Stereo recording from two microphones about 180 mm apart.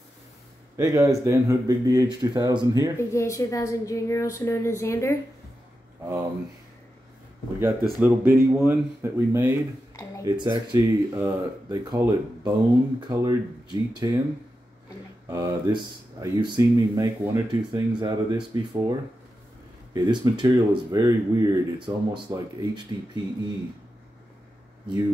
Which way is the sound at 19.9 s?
20° right (ahead or behind).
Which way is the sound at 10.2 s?
25° right (ahead or behind).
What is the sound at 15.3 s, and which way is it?
Speech, 20° right (ahead or behind).